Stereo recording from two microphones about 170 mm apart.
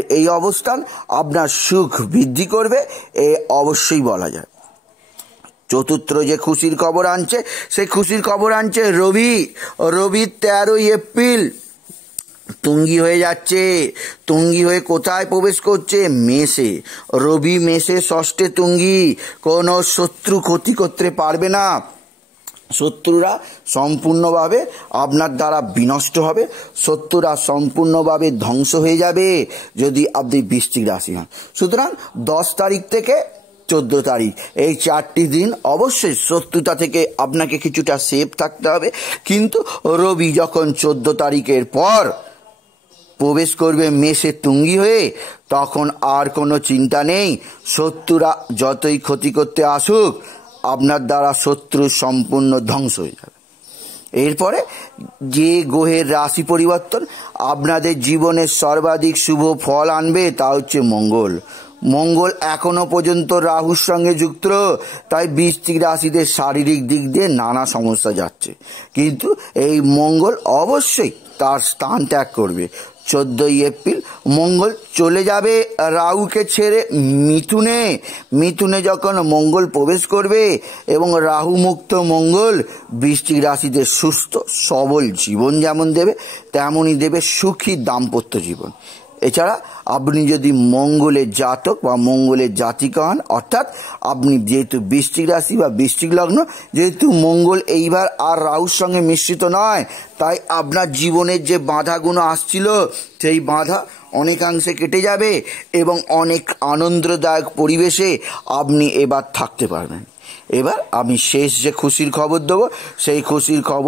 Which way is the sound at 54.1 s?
Centre (ahead or behind).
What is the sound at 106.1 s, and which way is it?
Speech, 20° left (ahead or behind).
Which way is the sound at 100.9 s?
Centre (ahead or behind).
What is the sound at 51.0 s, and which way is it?
A man's voice, 15° right (ahead or behind).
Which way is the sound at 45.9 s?
5° right (ahead or behind).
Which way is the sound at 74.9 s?
Centre (ahead or behind).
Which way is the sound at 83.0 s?
5° right (ahead or behind).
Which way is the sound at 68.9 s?
15° right (ahead or behind).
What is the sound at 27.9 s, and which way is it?
Speech, 20° right (ahead or behind).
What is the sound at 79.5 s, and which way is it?
Speech, 20° right (ahead or behind).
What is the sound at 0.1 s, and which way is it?
Speech, 15° right (ahead or behind).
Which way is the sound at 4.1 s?
10° right (ahead or behind).